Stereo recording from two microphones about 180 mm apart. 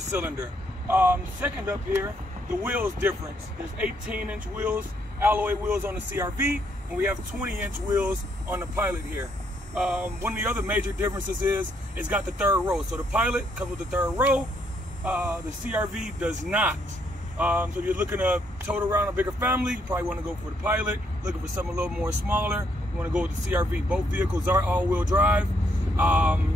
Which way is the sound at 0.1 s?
10° right (ahead or behind).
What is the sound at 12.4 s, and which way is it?
Speech, 20° right (ahead or behind).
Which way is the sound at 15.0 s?
5° right (ahead or behind).